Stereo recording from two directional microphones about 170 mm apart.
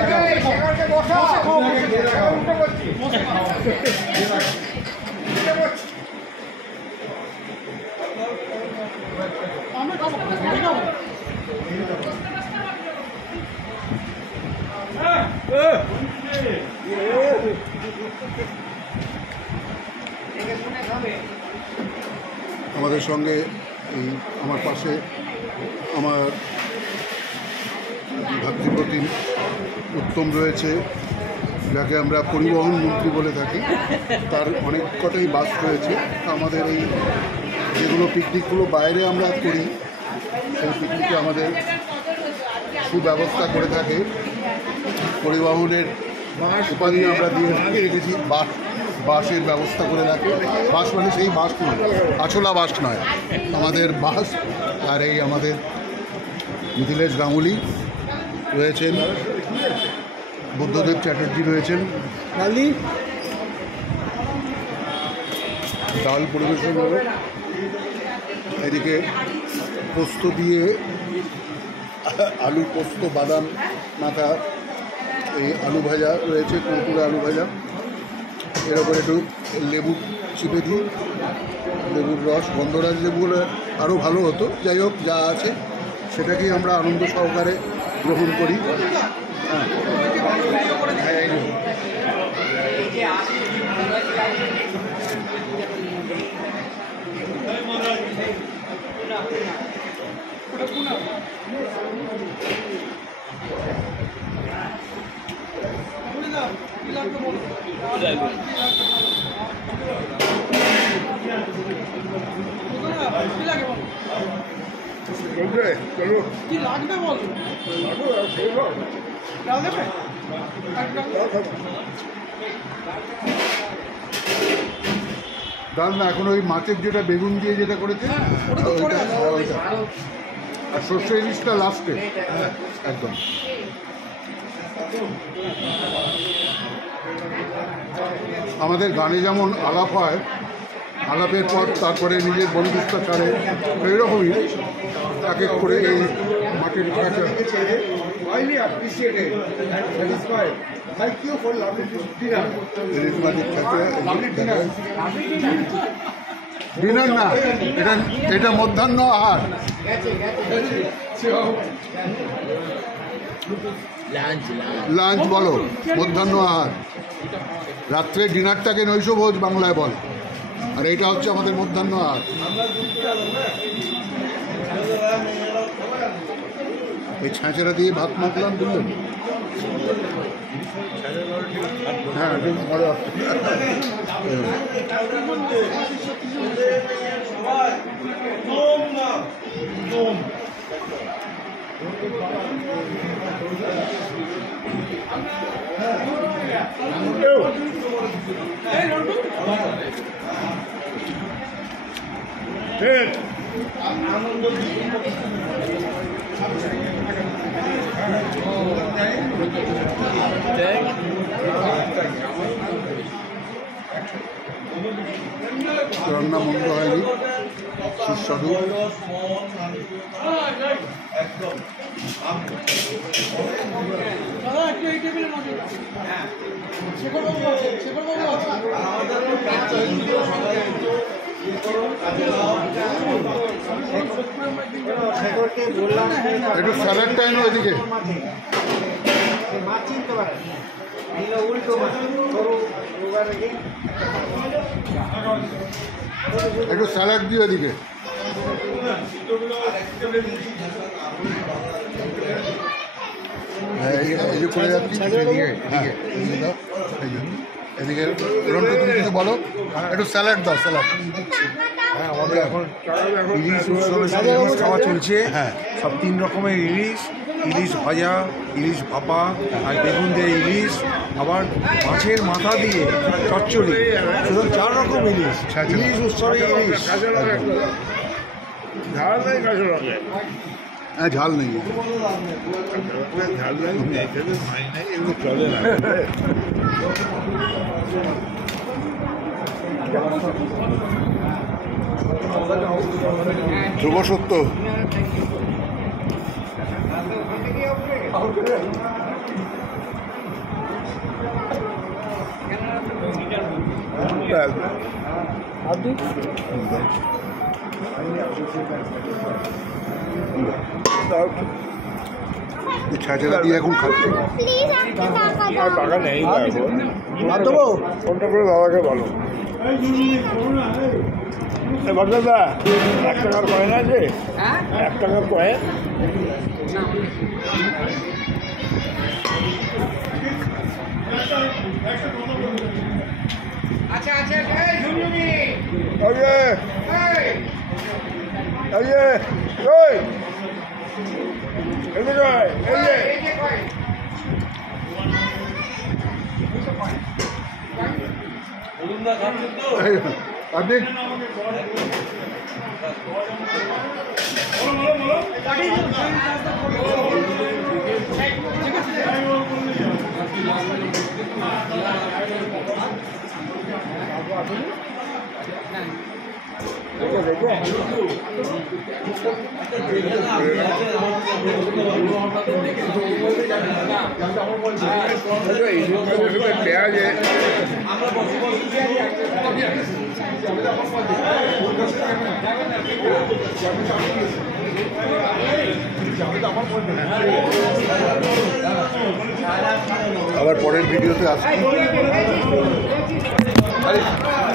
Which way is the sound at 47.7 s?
25° left (ahead or behind).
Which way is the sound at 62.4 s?
35° right (ahead or behind).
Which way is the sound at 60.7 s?
20° left (ahead or behind).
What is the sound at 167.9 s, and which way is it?
A man's voice, 25° left (ahead or behind).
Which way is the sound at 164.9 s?
25° left (ahead or behind).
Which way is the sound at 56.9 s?
20° left (ahead or behind).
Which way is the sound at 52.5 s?
5° left (ahead or behind).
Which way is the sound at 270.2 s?
5° left (ahead or behind).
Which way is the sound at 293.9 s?
5° left (ahead or behind).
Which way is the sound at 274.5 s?
25° left (ahead or behind).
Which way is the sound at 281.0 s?
15° left (ahead or behind).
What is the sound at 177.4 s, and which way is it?
A man's voice, 25° left (ahead or behind).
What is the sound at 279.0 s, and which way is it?
A man's voice, 70° right (ahead or behind).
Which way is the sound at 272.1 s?
10° left (ahead or behind).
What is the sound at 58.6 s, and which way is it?
A man's voice, 45° left (ahead or behind).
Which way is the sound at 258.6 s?
5° right (ahead or behind).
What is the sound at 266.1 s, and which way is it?
Speech, 5° left (ahead or behind).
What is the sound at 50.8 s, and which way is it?
Speech, 25° left (ahead or behind).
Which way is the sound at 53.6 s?
25° left (ahead or behind).